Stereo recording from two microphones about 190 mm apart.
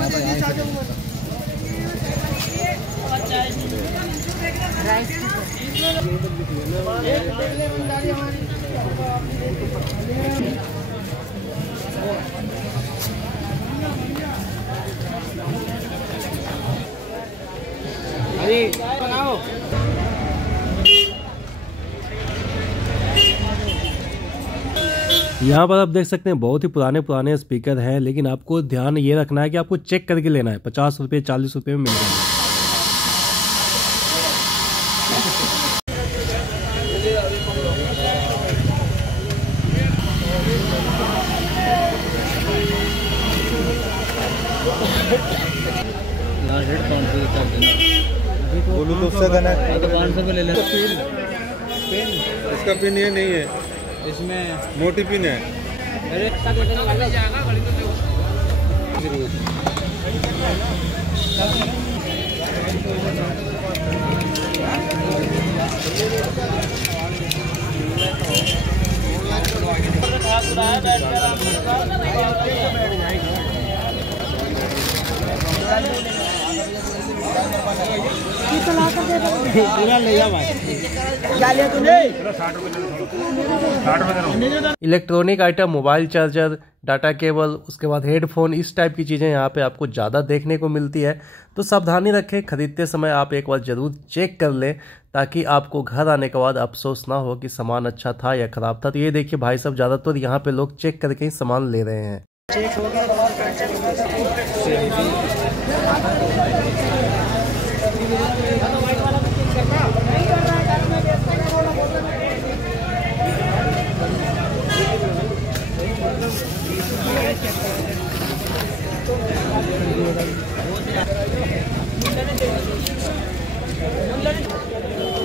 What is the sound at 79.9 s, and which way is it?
Speech, 40° left (ahead or behind).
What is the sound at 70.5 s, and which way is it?
Music, 35° right (ahead or behind).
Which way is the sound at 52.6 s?
65° right (ahead or behind).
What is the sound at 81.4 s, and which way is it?
Speech, 15° right (ahead or behind).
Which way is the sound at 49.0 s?
15° left (ahead or behind).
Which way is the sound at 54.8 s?
65° right (ahead or behind).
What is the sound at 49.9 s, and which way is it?
Speech, 50° right (ahead or behind).